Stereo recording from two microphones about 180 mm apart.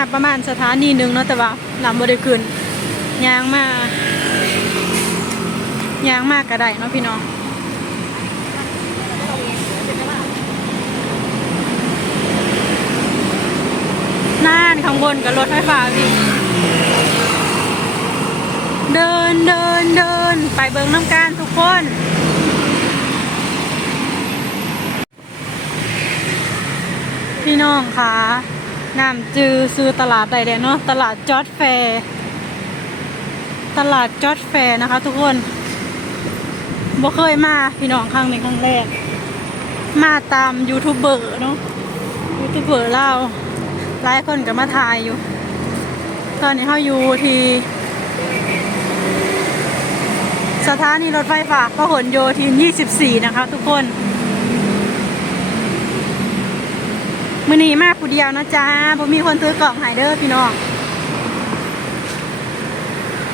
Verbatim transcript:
ประมาณสถานีหนึ่งเนาะแต่ว่าลำบ่ได้ขึ้นยางมายางมากก็ได้เนาะพี่น้องน่านข้างบนกับรถไฟฟ้าพี่เดินเดินเดินไปเบิ่งน้ำการทุกคนพี่น้องค่ะน้ำจือซื้อตลาดใดเนาะตลาดจอร์จแฟร์ตลาดจอร์จแฟร์นะคะทุกคนบ่เคยมาพี่น้องครั้งนี้ครั้งแรกมาตามยูทูบเบอร์เนาะยูทูบเบอร์เล่าหลายคนก็มาถ่ายอยู่ตอนนี้เขาอยู่ที่สถานีรถไฟฟ้าพหลโยธินยี่สิบสี่นะคะทุกคนมื้อนี้มาผู้เดียวนะจ๊ะบ่มีคนถือกล่องให้เด้อพี่น้อง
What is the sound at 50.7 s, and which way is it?
Speech, 15° left (ahead or behind).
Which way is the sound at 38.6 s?
40° left (ahead or behind).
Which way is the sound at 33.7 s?
25° left (ahead or behind).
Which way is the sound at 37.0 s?
25° left (ahead or behind).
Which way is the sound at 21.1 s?
10° left (ahead or behind).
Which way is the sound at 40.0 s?
10° left (ahead or behind).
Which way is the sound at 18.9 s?
25° left (ahead or behind).